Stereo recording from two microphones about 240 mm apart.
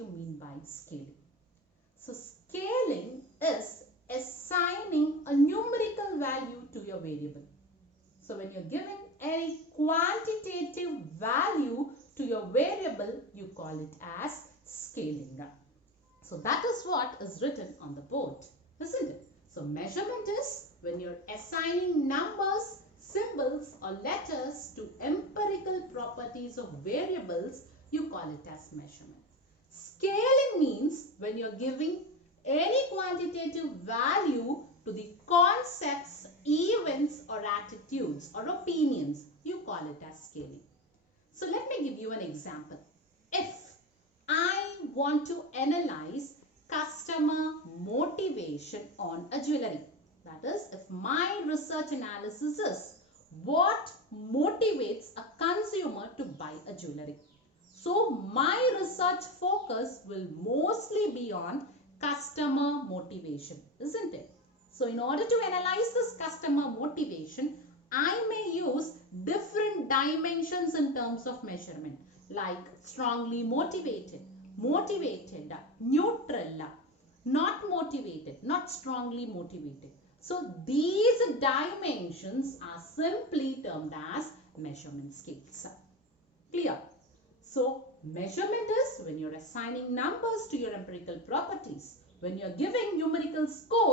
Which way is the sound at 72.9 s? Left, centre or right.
Left.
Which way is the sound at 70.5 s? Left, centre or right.
Left.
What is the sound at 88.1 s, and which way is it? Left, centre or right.
A woman's voice, left.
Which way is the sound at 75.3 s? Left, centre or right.
Left.